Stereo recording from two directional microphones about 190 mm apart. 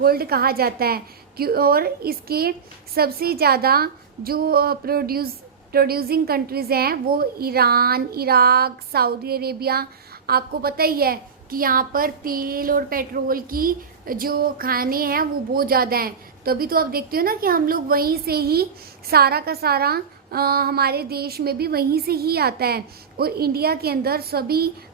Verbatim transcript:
Gold कहा जाता है। और इसके सबसे ज़्यादा जो प्रोड्यूस प्रोड्यूसिंग कंट्रीज़ हैं वो ईरान, इराक, सऊदी अरेबिया। आपको पता ही है कि यहाँ पर तेल और पेट्रोल की जो खाने हैं वो बहुत ज़्यादा हैं, तभी तो आप देखते हो ना कि हम लोग वहीं से ही सारा का सारा आ, हमारे देश में भी वहीं से ही आता है। और इंडिया के अंदर सभी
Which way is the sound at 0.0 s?
55° right (ahead or behind).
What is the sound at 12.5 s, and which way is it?
A woman's voice, 50° right (ahead or behind).